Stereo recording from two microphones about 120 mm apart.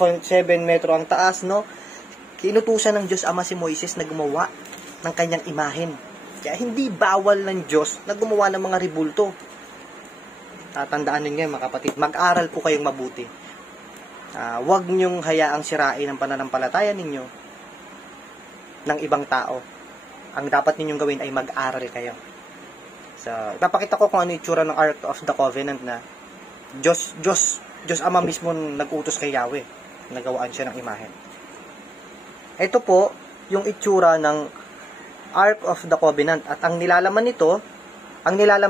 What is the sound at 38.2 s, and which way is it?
Speech, 20° left (ahead or behind).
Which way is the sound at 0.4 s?
15° left (ahead or behind).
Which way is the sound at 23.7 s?
25° left (ahead or behind).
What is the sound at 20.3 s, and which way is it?
Speech, 15° left (ahead or behind).